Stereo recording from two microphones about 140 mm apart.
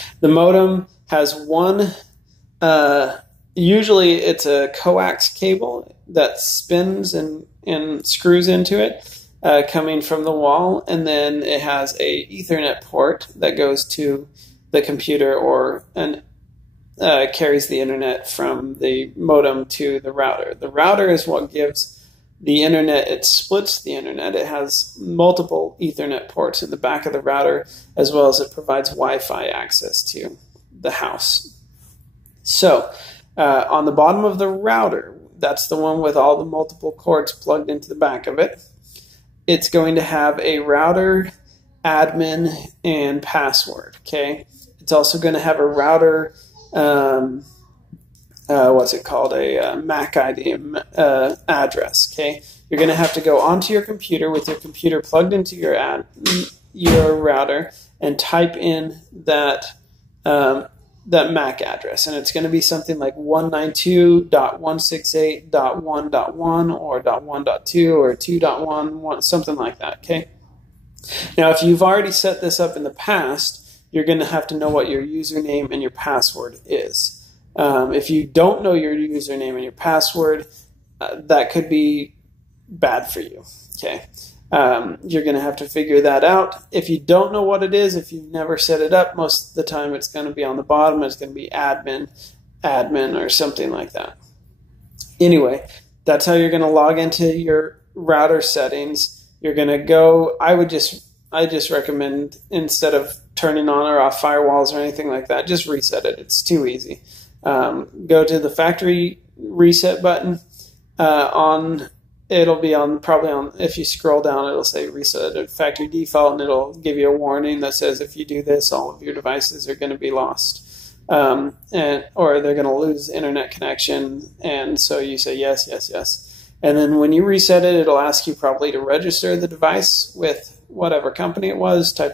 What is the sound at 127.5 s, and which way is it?
Speech, 5° right (ahead or behind).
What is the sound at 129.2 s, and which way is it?
Speech, 10° right (ahead or behind).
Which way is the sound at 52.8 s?
10° right (ahead or behind).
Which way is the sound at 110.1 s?
15° right (ahead or behind).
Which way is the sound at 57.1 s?
10° right (ahead or behind).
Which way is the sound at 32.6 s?
5° right (ahead or behind).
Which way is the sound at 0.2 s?
5° right (ahead or behind).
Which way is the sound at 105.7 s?
20° right (ahead or behind).